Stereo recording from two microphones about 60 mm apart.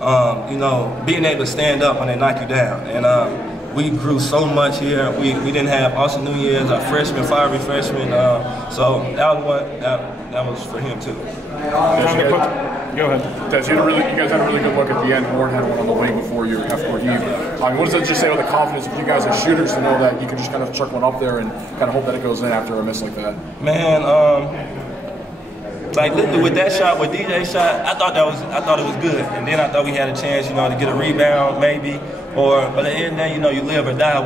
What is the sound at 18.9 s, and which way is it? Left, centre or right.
A man's voice, right.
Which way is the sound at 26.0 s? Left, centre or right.
Centre.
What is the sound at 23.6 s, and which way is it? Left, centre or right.
A man's voice, centre.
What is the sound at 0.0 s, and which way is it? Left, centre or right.
A man's voice, centre.